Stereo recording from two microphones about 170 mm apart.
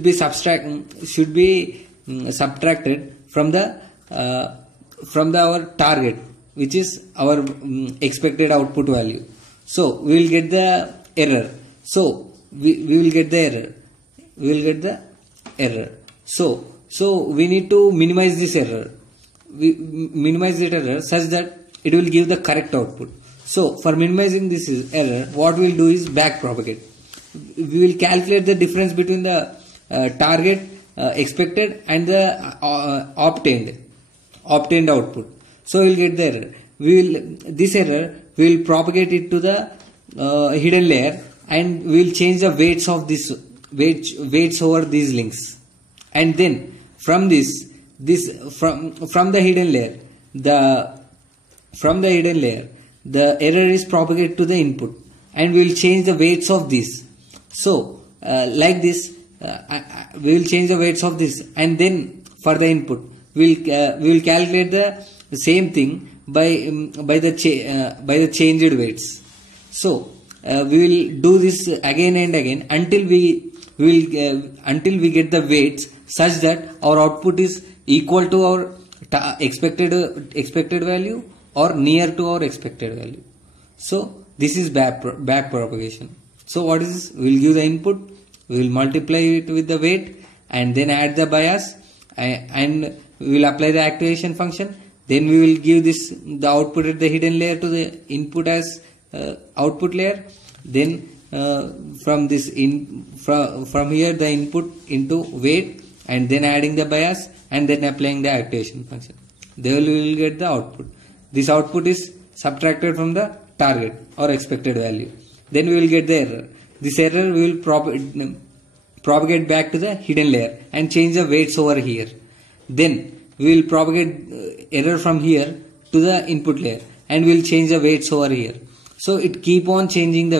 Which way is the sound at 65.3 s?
45° right (ahead or behind).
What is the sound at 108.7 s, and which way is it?
A man's voice, 40° right (ahead or behind).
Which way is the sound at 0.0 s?
45° right (ahead or behind).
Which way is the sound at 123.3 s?
40° right (ahead or behind).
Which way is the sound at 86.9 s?
45° right (ahead or behind).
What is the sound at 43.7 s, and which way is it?
A man's voice, 40° right (ahead or behind).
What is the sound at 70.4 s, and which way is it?
A man's voice, 45° right (ahead or behind).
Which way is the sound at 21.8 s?
40° right (ahead or behind).